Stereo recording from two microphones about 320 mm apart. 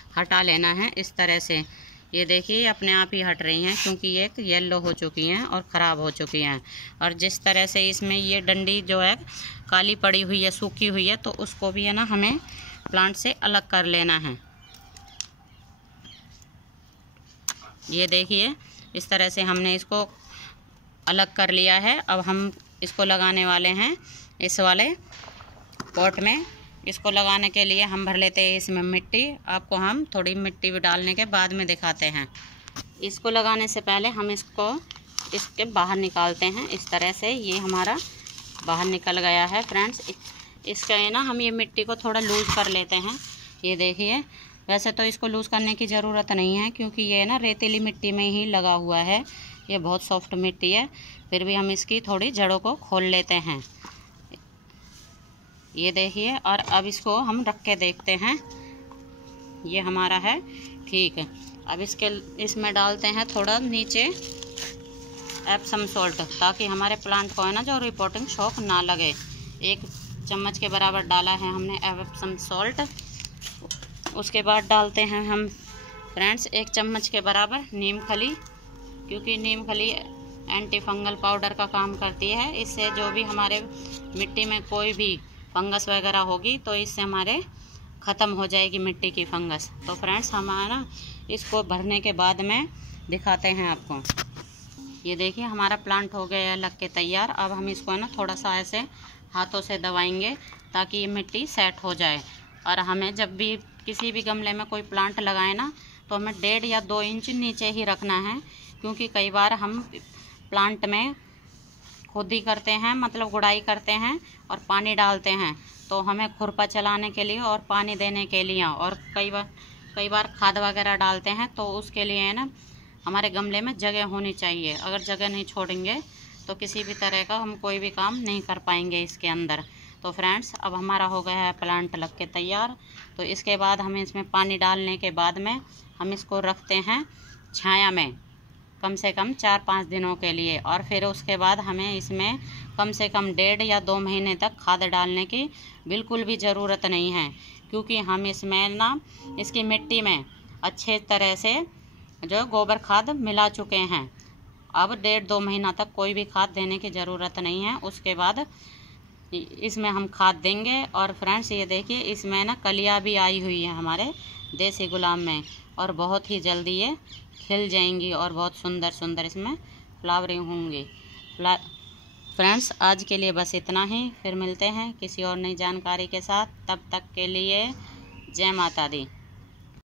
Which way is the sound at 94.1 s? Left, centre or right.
Left.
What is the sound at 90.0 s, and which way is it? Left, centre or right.
A woman's voice, left.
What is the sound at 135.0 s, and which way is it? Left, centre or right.
A woman's voice, centre.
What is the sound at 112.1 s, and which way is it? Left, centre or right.
A woman's voice, centre.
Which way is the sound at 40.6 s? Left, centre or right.
Centre.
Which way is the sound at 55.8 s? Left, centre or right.
Left.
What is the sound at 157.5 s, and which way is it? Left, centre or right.
A woman's voice, centre.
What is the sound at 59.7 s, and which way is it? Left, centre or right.
Speech, left.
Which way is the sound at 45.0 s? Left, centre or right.
Left.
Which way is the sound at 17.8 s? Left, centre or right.
Centre.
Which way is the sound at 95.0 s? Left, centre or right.
Centre.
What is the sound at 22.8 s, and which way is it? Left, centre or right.
Speech, left.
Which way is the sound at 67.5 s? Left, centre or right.
Left.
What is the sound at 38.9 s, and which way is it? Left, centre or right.
Speech, centre.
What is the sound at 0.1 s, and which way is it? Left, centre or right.
Speech, left.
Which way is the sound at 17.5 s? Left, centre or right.
Centre.